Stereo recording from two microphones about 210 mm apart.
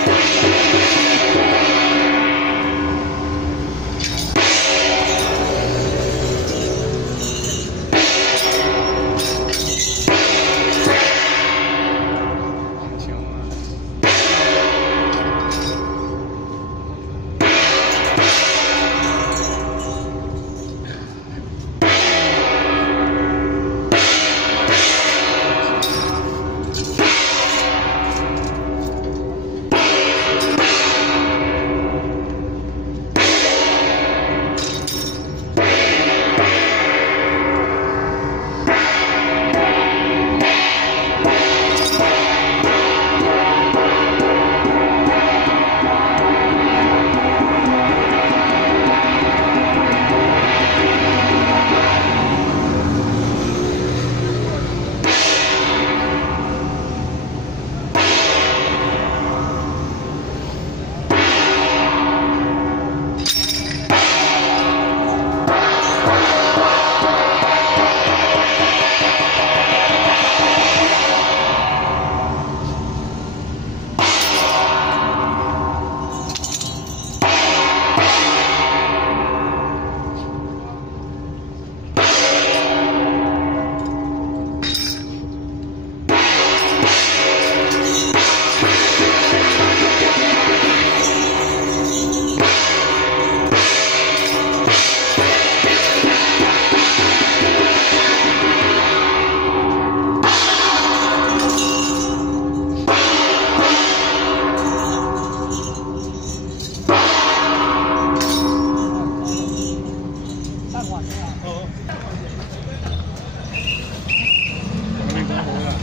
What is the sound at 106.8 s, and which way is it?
Gong, 20° right (ahead or behind).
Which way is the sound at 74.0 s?
30° right (ahead or behind).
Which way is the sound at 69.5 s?
35° right (ahead or behind).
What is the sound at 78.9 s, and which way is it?
Church bell, 40° right (ahead or behind).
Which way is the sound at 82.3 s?
35° right (ahead or behind).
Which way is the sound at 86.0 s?
40° right (ahead or behind).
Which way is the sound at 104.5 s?
15° right (ahead or behind).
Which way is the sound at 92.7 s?
40° right (ahead or behind).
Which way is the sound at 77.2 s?
35° right (ahead or behind).